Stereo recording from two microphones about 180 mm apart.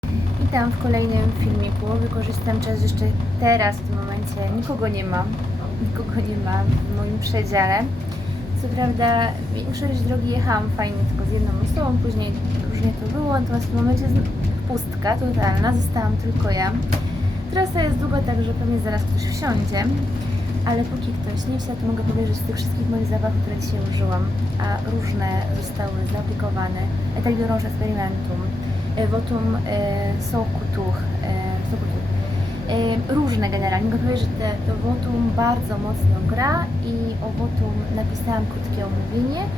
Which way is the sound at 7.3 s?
20° right (ahead or behind).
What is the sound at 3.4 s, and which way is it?
A woman's voice, 20° right (ahead or behind).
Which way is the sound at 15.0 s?
20° right (ahead or behind).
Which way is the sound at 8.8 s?
25° right (ahead or behind).